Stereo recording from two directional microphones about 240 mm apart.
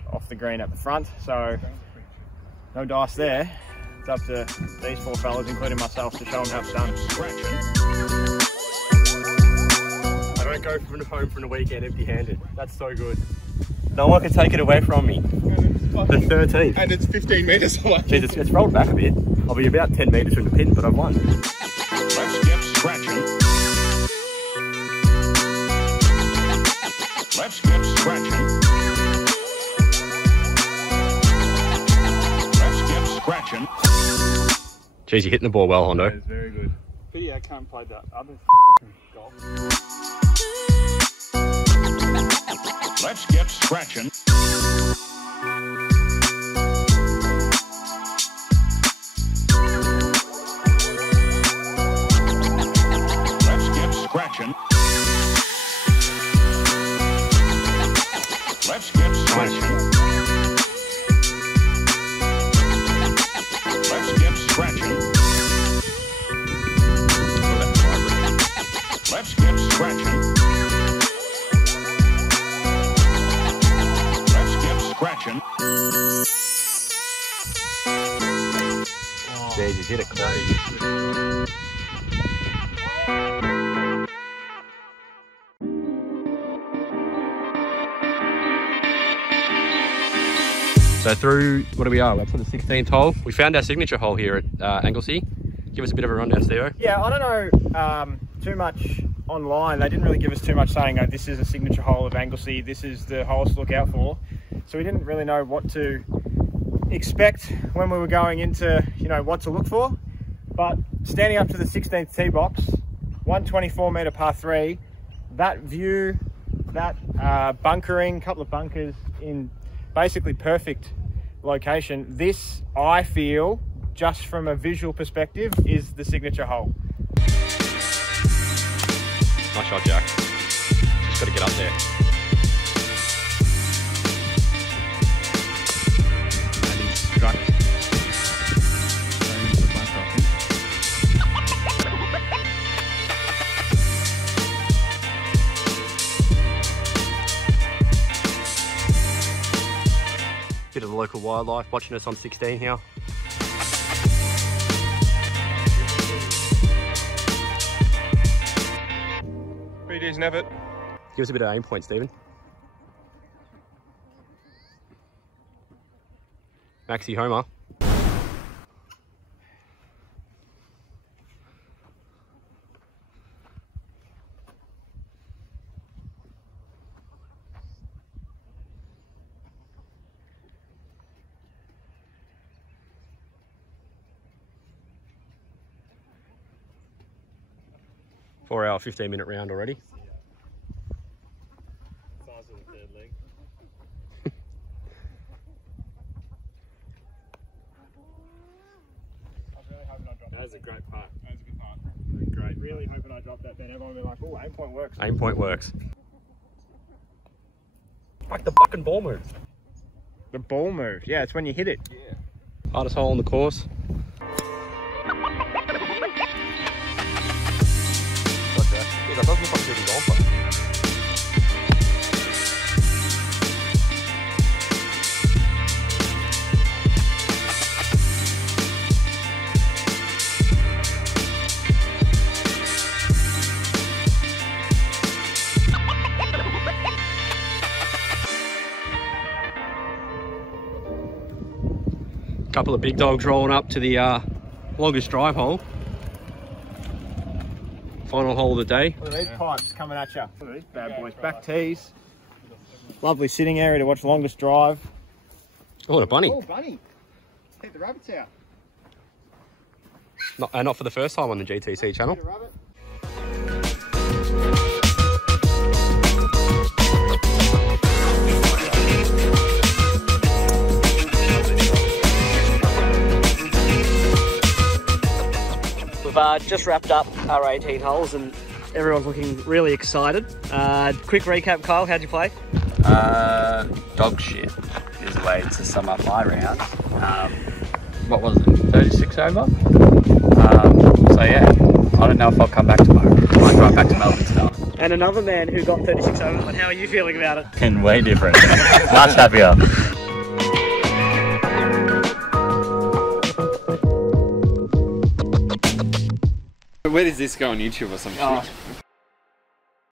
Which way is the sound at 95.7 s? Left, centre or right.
Centre.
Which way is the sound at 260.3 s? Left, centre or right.
Centre.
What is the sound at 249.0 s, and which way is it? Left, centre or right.
Speech, centre.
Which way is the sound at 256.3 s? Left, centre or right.
Left.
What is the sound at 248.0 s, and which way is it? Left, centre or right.
Speech, centre.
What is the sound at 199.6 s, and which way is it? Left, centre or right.
Radio, right.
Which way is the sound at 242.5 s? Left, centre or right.
Centre.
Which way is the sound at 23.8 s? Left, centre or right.
Centre.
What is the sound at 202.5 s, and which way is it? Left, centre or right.
Speech, right.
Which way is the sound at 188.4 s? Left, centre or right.
Centre.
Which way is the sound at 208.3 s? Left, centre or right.
Centre.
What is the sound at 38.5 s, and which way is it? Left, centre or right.
Speech, centre.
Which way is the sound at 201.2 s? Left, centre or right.
Right.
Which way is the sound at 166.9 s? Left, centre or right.
Centre.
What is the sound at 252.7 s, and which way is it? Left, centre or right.
Speech, left.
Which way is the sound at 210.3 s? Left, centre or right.
Centre.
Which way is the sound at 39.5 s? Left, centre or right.
Centre.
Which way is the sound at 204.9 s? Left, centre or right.
Centre.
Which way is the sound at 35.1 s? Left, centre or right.
Centre.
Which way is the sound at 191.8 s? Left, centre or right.
Left.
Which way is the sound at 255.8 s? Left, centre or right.
Left.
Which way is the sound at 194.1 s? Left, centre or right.
Centre.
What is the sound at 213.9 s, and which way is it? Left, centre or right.
Music, centre.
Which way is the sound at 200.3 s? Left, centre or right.
Centre.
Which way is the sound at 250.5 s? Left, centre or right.
Centre.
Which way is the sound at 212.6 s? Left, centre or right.
Centre.